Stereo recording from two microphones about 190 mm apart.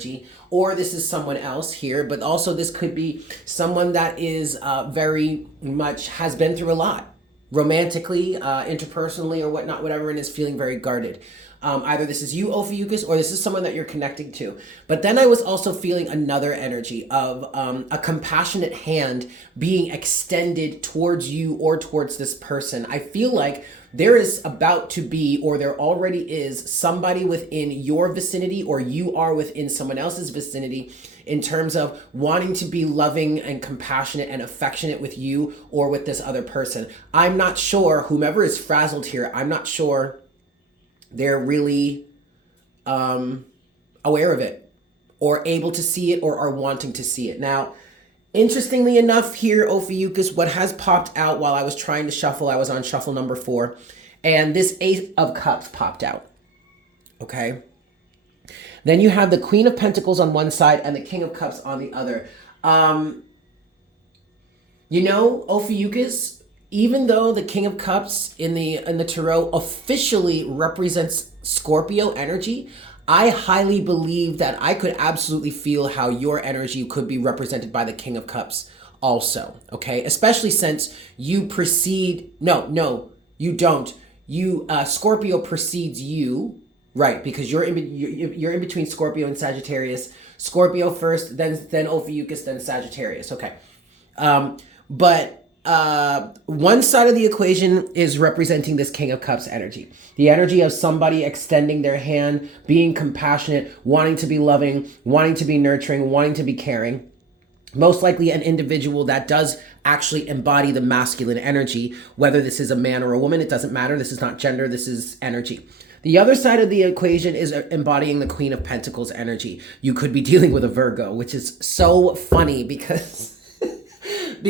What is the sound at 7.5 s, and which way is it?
Speech, 25° right (ahead or behind).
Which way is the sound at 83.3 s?
35° right (ahead or behind).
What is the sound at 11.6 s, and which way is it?
A man's voice, 40° right (ahead or behind).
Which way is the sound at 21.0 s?
45° right (ahead or behind).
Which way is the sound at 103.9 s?
55° right (ahead or behind).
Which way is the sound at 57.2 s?
45° right (ahead or behind).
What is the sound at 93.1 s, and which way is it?
Speech, 35° right (ahead or behind).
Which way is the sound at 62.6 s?
50° right (ahead or behind).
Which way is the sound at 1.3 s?
30° right (ahead or behind).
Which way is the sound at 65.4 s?
50° right (ahead or behind).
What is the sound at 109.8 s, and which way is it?
Speech, 40° right (ahead or behind).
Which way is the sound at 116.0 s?
50° right (ahead or behind).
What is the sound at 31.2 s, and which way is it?
Speech, 35° right (ahead or behind).